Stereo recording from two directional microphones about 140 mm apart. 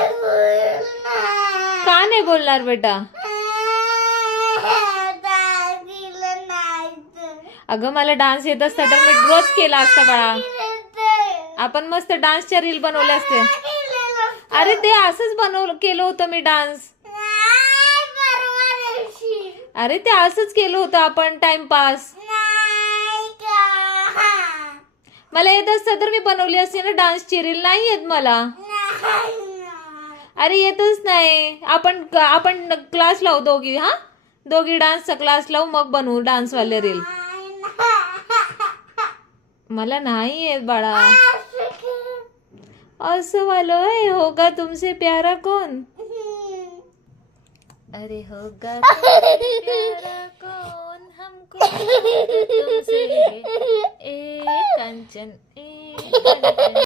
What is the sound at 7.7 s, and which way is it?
A woman's voice, 15° left (ahead or behind).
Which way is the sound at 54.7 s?
30° left (ahead or behind).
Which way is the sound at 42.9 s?
20° left (ahead or behind).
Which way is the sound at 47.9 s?
25° left (ahead or behind).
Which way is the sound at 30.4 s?
25° left (ahead or behind).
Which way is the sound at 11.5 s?
15° left (ahead or behind).